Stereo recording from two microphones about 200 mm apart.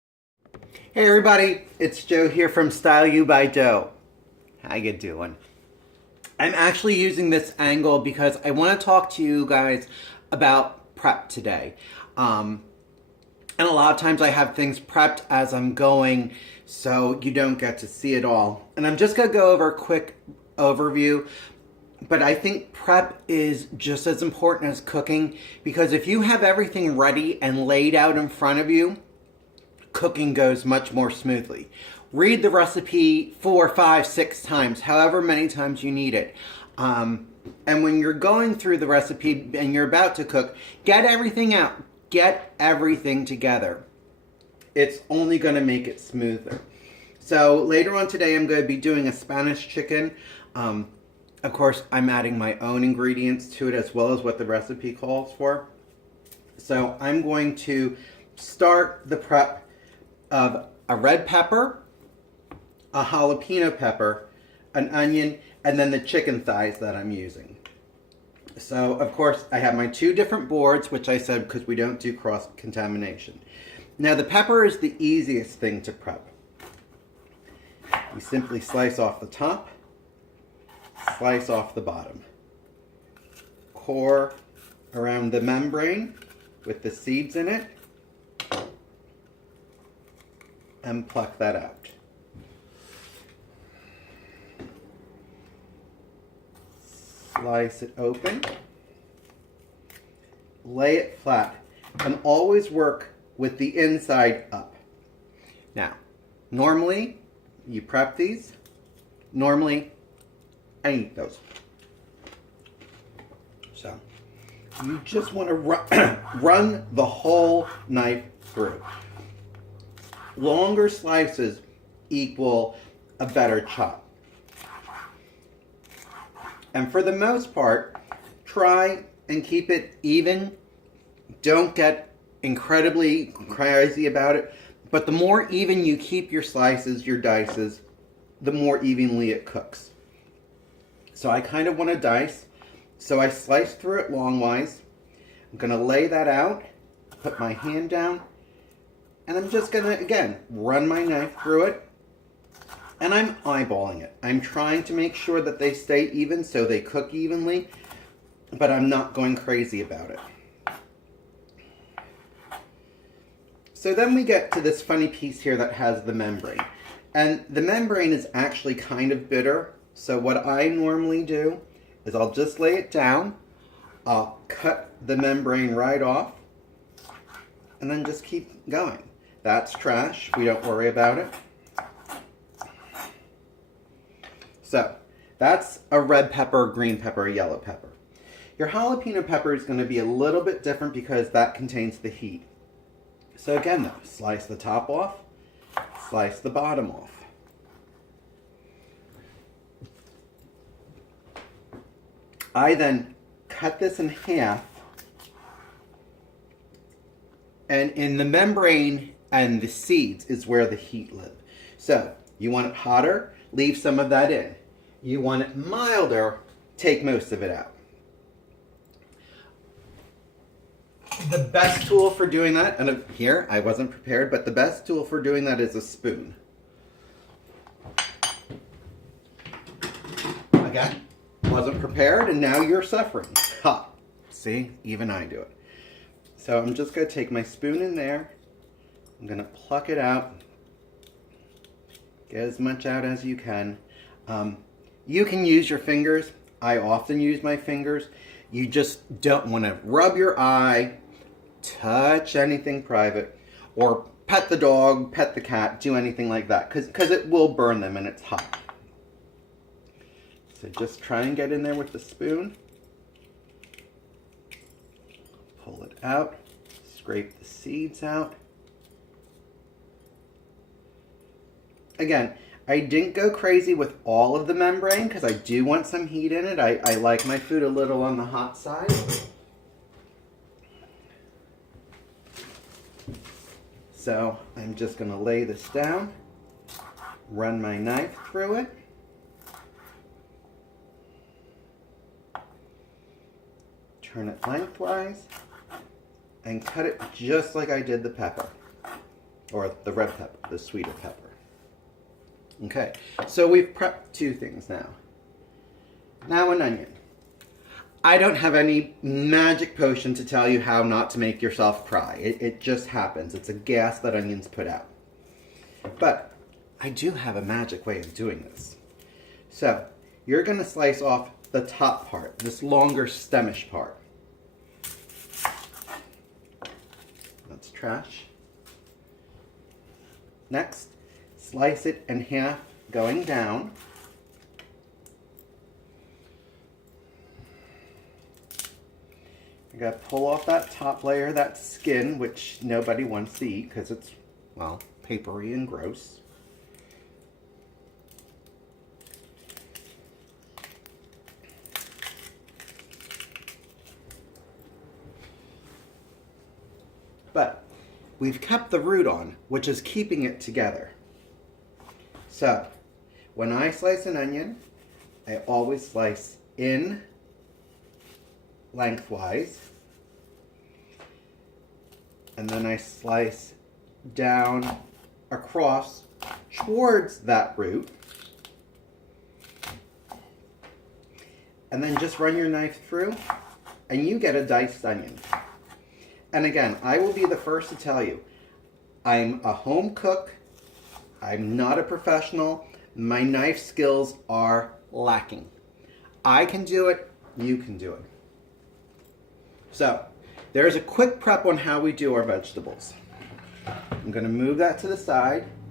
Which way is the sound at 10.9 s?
30° right (ahead or behind).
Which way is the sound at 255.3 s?
40° left (ahead or behind).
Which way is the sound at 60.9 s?
30° right (ahead or behind).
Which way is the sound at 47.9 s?
20° right (ahead or behind).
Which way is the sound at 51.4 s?
25° right (ahead or behind).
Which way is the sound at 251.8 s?
30° right (ahead or behind).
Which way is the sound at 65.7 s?
20° right (ahead or behind).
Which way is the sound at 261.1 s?
5° right (ahead or behind).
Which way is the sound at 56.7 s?
20° right (ahead or behind).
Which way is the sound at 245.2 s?
25° right (ahead or behind).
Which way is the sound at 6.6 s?
20° right (ahead or behind).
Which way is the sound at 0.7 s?
35° right (ahead or behind).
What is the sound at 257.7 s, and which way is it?
Speech, 40° left (ahead or behind).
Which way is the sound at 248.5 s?
25° right (ahead or behind).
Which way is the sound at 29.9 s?
25° right (ahead or behind).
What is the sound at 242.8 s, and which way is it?
Speech, 10° right (ahead or behind).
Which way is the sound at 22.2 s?
25° right (ahead or behind).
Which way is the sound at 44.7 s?
20° right (ahead or behind).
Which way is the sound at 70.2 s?
30° right (ahead or behind).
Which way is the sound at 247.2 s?
45° left (ahead or behind).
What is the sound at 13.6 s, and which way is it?
Speech, 25° right (ahead or behind).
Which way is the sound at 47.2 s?
20° right (ahead or behind).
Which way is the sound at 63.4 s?
25° right (ahead or behind).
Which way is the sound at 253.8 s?
25° right (ahead or behind).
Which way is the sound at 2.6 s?
15° right (ahead or behind).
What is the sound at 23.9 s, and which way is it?
Speech, 25° right (ahead or behind).